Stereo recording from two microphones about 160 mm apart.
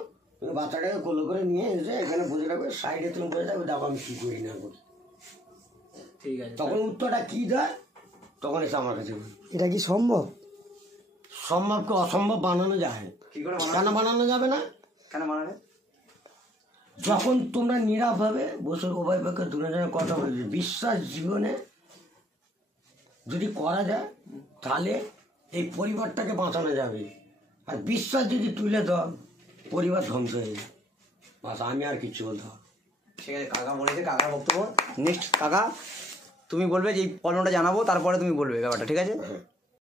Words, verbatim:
তুমি বাচ্চাটাকে কোলে করে নিয়ে এসে এখানে বসে থাকবে, সাইডে তুমি বসে থাকবে, দেখো আমি কী করি না করি। ঠিক আছে, তখন উত্তরটা কী দেয় তখন এসে আমার কাছে। এটা কি সম্ভব? সম্ভবকে অসম্ভব বানানো যায়। কি করে? কেন বানানো যাবে না? কেন বানাবে? যখন তোমরা নীরবভাবে বসে উভয় পক্ষে দুজনে কথা বলবে, বিশ্বাস জীবনে যদি করা যায় তাহলে এই পরিবারটাকে বাঁচানো যাবে। আর বিশ্বাস যদি তুলে দাও পরিবার ধ্বংস হয়ে যায়। বাস, আমি আর কিছু বলতে হবে। ঠিক আছে কাকা, মনে আছে কাকার বক্তব্য। নেক্সট কাকা তুমি বলবে যে এই প্রবলেমটা জানাবো, তারপরে তুমি বলবে ব্যাপারটা, ঠিক আছে?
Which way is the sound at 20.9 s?
20° right (ahead or behind).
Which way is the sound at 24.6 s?
Centre (ahead or behind).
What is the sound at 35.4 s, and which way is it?
Speech, 15° right (ahead or behind).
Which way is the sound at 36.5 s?
5° right (ahead or behind).